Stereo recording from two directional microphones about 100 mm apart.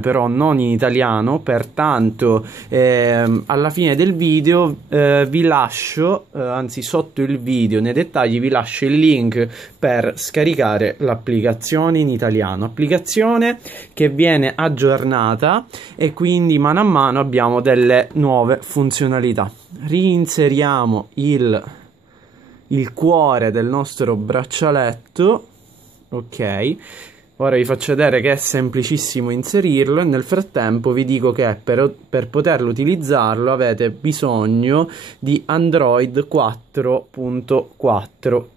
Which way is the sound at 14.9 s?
40° right (ahead or behind).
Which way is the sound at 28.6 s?
40° right (ahead or behind).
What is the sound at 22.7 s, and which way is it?
Speech, 40° right (ahead or behind).